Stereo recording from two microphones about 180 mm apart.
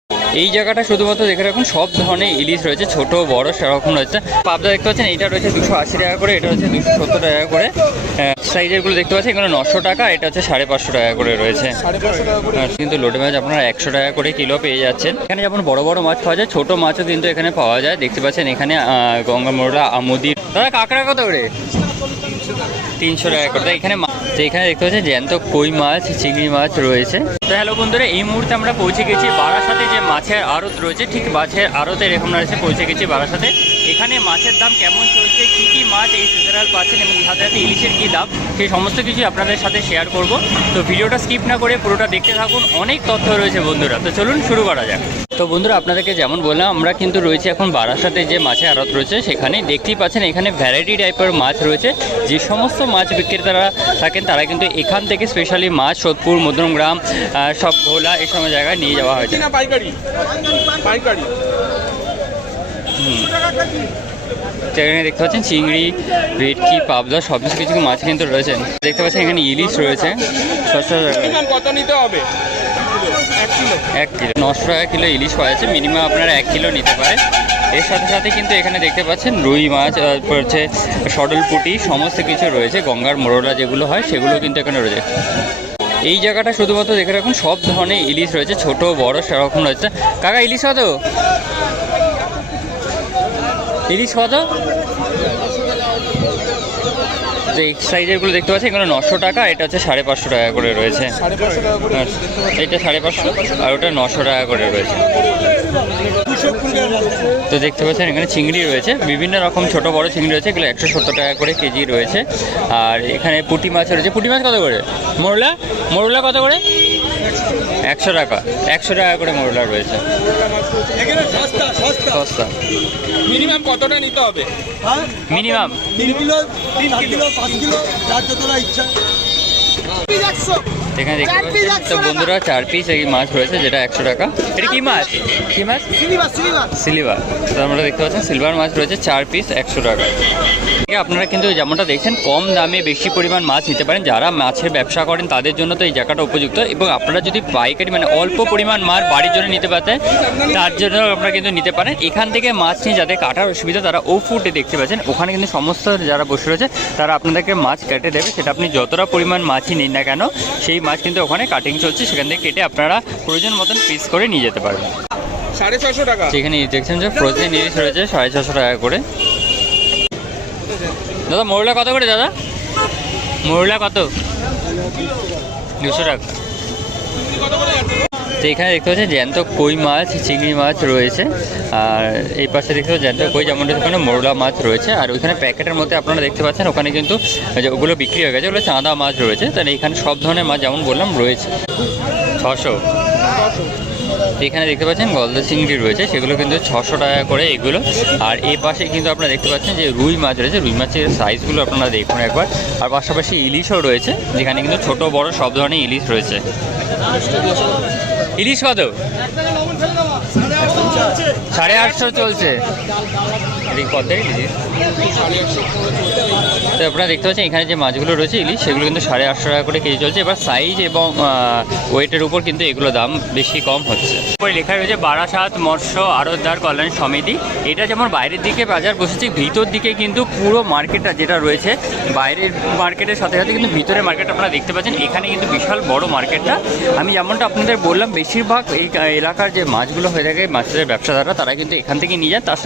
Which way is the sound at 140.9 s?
5° left (ahead or behind).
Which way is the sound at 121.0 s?
75° right (ahead or behind).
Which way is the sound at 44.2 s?
5° right (ahead or behind).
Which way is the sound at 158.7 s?
Centre (ahead or behind).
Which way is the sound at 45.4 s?
20° left (ahead or behind).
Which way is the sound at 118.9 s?
15° left (ahead or behind).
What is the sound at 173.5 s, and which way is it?
Speech, 5° right (ahead or behind).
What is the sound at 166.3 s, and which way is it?
Speech, 5° left (ahead or behind).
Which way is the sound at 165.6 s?
75° right (ahead or behind).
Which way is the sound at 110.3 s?
5° right (ahead or behind).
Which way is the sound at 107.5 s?
Centre (ahead or behind).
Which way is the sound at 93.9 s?
20° right (ahead or behind).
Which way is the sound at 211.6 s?
20° right (ahead or behind).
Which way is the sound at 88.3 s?
Centre (ahead or behind).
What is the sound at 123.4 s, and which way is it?
Speech, 30° left (ahead or behind).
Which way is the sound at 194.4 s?
Centre (ahead or behind).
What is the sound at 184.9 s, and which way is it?
Speech, 20° right (ahead or behind).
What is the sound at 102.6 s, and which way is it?
Speech, 5° right (ahead or behind).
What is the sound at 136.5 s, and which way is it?
A man's voice, 15° right (ahead or behind).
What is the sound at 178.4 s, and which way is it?
Speech, 5° left (ahead or behind).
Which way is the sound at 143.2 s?
15° left (ahead or behind).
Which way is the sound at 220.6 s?
10° right (ahead or behind).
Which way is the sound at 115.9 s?
35° right (ahead or behind).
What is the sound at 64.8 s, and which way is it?
Speech, 5° right (ahead or behind).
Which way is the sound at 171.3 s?
10° right (ahead or behind).